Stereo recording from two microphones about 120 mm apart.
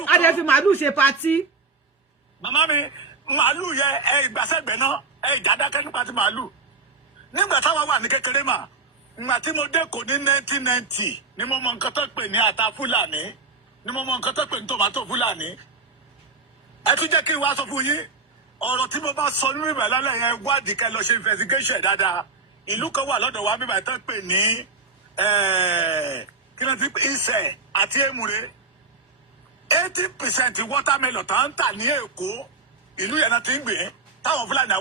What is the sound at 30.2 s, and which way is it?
A man's voice, 45° left (ahead or behind).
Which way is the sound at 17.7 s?
30° left (ahead or behind).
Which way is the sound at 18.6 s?
50° left (ahead or behind).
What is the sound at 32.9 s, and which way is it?
A man's voice, 40° left (ahead or behind).